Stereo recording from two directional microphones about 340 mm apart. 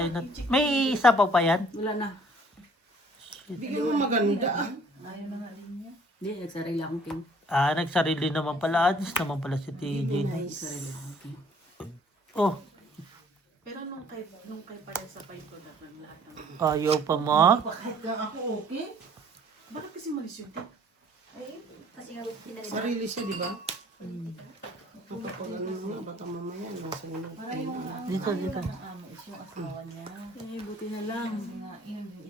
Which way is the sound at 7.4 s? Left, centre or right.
Centre.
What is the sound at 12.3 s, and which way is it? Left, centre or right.
Speech, centre.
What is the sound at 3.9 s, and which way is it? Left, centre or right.
A man's voice, right.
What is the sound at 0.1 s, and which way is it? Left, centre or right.
Speech, centre.